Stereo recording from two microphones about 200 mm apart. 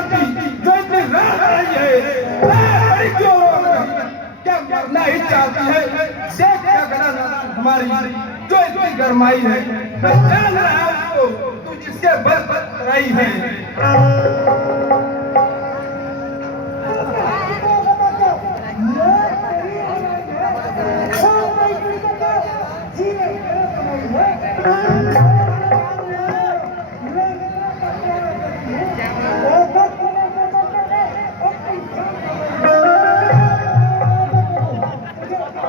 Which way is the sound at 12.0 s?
55° left (ahead or behind).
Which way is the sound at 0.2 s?
55° left (ahead or behind).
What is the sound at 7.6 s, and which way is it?
A man's voice, 55° left (ahead or behind).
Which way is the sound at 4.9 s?
55° left (ahead or behind).